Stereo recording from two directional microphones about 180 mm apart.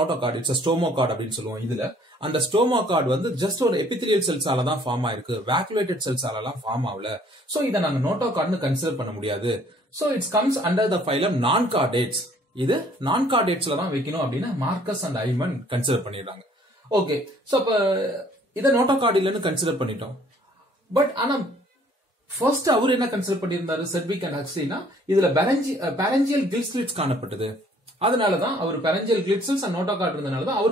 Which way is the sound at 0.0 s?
30° right (ahead or behind).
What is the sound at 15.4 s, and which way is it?
Speech, 30° right (ahead or behind).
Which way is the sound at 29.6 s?
20° right (ahead or behind).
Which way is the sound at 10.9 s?
30° right (ahead or behind).